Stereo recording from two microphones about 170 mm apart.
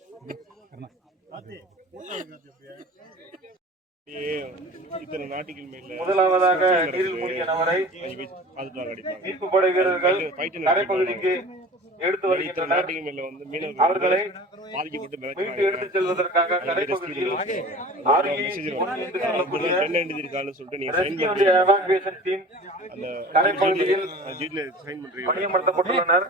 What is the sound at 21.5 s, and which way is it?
Speech, 30° right (ahead or behind).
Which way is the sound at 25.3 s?
55° right (ahead or behind).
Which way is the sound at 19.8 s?
40° right (ahead or behind).